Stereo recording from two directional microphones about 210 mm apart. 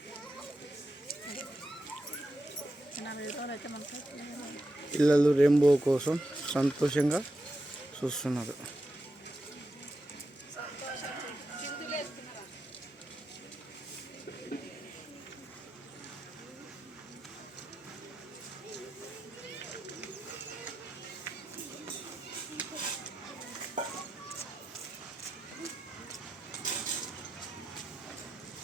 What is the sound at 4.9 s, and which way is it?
Speech, 5° left (ahead or behind).